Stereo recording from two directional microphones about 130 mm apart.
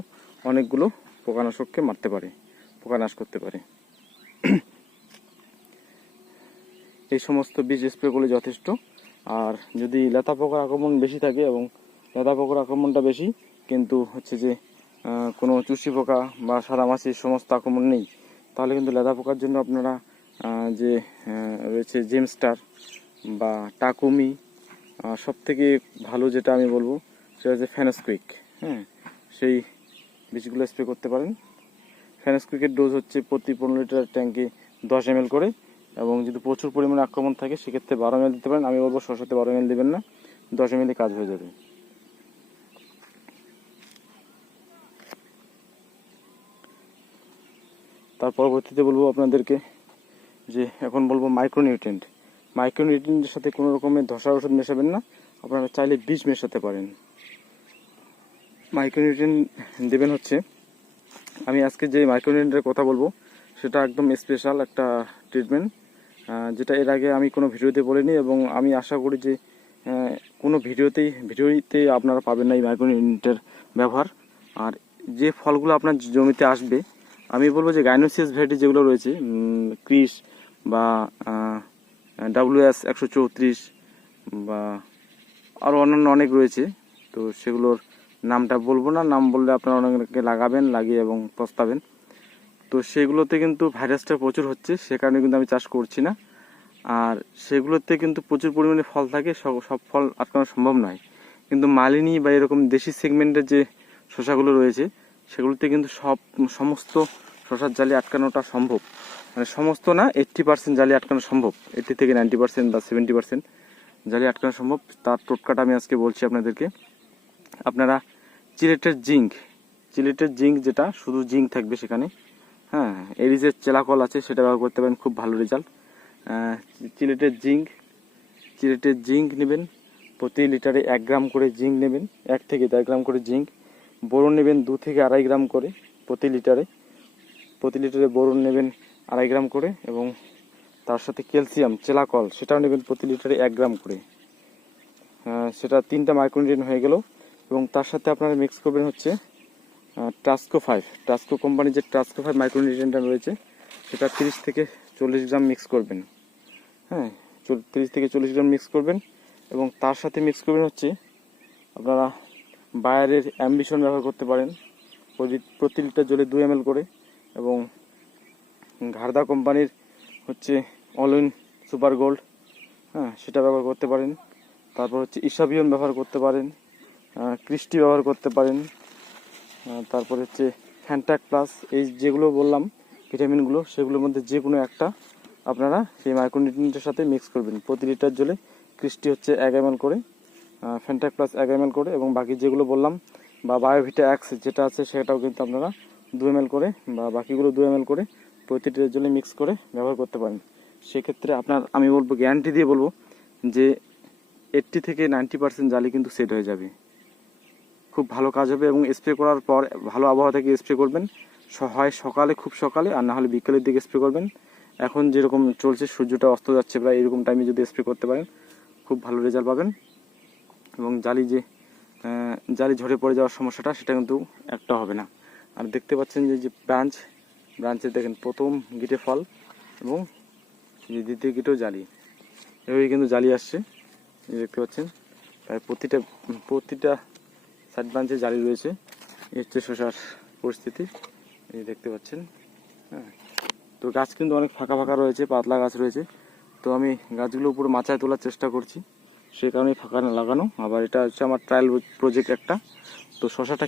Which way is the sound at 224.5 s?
35° left (ahead or behind).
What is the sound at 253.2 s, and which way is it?
Speech, 30° left (ahead or behind).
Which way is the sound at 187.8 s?
15° left (ahead or behind).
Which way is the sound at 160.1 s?
10° left (ahead or behind).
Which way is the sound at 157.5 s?
30° left (ahead or behind).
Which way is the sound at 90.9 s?
20° left (ahead or behind).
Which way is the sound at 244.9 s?
25° left (ahead or behind).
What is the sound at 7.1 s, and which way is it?
Speech, 15° left (ahead or behind).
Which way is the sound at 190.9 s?
20° left (ahead or behind).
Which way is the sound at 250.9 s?
15° left (ahead or behind).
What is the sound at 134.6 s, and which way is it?
Speech, 10° right (ahead or behind).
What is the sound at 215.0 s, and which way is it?
Speech, 30° left (ahead or behind).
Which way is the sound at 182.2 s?
20° left (ahead or behind).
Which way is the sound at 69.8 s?
20° left (ahead or behind).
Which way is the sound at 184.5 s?
20° left (ahead or behind).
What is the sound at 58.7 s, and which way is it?
Speech, 15° left (ahead or behind).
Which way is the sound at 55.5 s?
30° left (ahead or behind).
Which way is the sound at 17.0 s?
25° left (ahead or behind).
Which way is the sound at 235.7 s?
5° left (ahead or behind).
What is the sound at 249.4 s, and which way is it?
Speech, 45° left (ahead or behind).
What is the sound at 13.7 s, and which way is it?
Speech, 30° left (ahead or behind).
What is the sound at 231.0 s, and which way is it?
Speech, centre (ahead or behind).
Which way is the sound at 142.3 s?
30° left (ahead or behind).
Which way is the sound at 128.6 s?
15° left (ahead or behind).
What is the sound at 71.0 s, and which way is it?
Speech, 25° left (ahead or behind).